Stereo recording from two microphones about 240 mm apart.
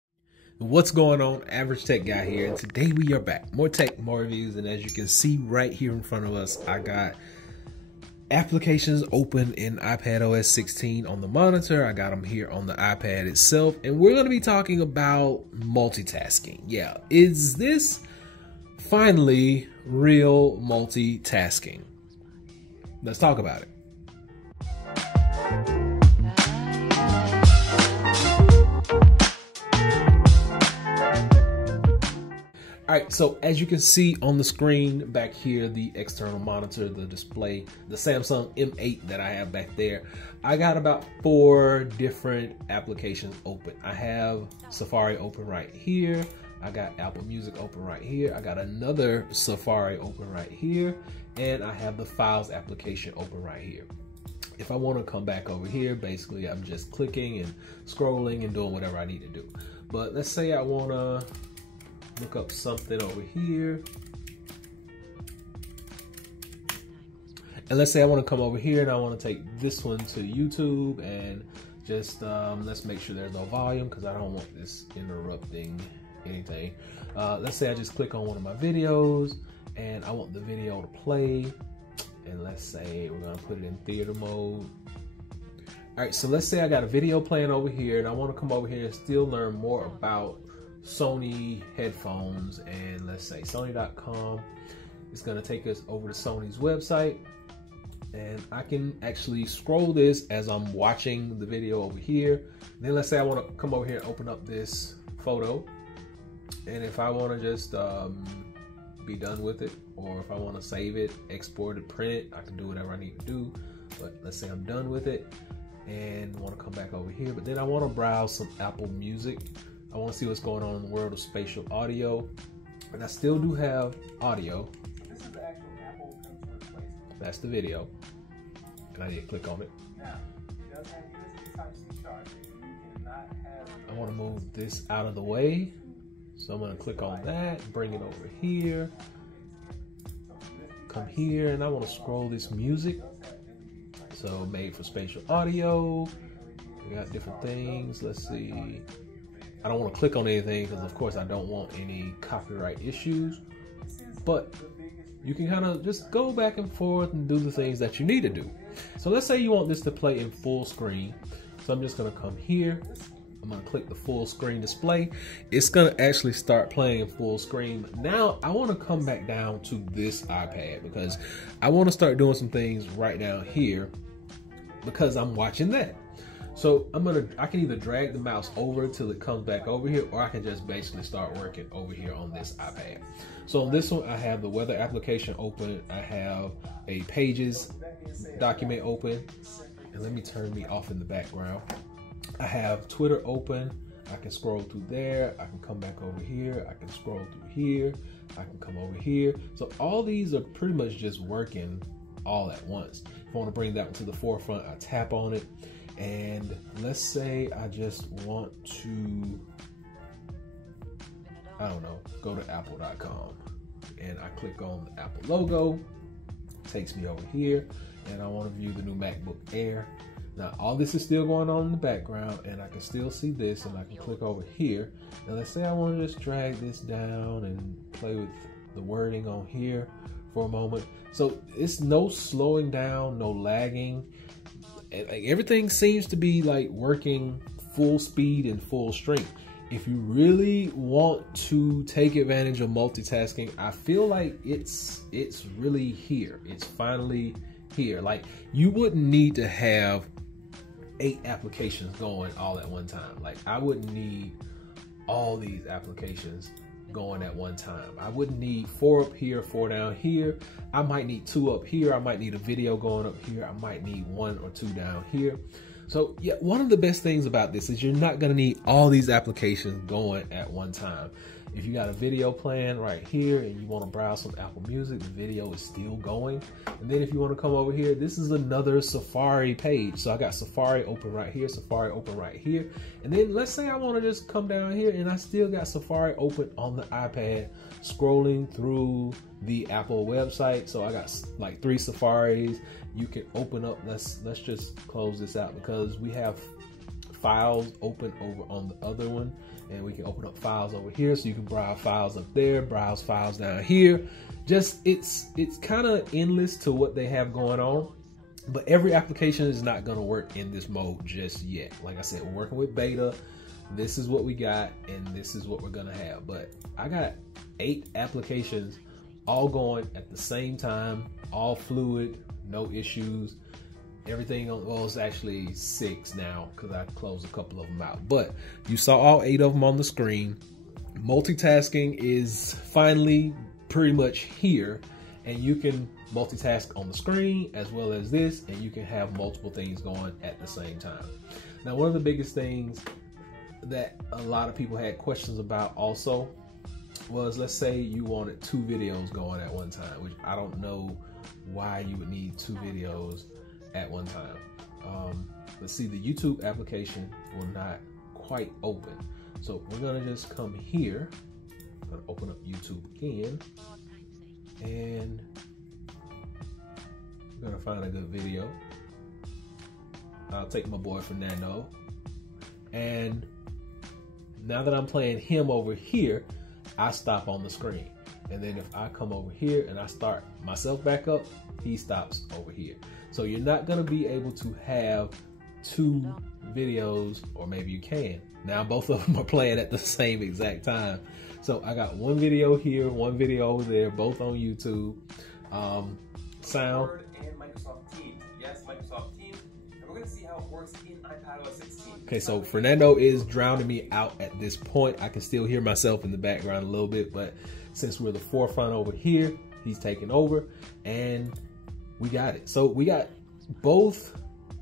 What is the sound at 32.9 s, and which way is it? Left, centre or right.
Speech, left.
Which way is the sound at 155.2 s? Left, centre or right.
Left.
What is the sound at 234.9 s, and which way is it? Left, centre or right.
Speech, left.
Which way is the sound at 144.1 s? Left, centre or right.
Left.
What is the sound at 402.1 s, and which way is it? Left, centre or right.
Speech, left.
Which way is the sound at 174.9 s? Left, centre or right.
Left.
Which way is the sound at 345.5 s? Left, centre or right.
Left.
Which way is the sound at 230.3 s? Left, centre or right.
Left.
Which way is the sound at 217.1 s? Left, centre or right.
Left.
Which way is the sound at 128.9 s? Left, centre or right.
Left.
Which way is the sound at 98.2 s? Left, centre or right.
Left.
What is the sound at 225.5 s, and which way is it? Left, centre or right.
Speech, left.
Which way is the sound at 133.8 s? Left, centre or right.
Left.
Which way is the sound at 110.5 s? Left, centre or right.
Left.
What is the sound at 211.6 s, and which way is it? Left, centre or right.
Speech, left.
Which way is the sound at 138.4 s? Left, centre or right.
Left.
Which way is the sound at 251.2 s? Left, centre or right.
Left.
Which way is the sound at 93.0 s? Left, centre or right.
Left.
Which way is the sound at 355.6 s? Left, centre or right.
Left.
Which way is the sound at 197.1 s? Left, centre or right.
Left.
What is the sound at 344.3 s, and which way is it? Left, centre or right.
Speech, left.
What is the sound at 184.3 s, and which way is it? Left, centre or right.
Speech, left.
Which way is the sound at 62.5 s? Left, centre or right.
Left.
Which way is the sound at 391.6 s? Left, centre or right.
Left.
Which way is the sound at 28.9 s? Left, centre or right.
Centre.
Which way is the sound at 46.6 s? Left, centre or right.
Left.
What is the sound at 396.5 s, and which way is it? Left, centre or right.
Speech, left.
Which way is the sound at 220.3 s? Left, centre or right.
Left.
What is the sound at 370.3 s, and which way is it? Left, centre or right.
Speech, left.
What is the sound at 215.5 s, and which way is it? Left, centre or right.
Speech, left.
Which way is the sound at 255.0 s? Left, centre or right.
Left.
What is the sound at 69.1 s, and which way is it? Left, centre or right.
Speech, left.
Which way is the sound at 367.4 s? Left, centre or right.
Left.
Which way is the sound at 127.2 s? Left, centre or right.
Left.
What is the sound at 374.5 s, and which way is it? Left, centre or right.
Speech, left.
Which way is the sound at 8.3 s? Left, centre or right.
Left.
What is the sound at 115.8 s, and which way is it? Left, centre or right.
Speech, left.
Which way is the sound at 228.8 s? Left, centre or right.
Left.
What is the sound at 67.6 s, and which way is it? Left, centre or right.
Speech, left.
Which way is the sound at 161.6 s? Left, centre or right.
Left.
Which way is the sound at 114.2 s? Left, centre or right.
Left.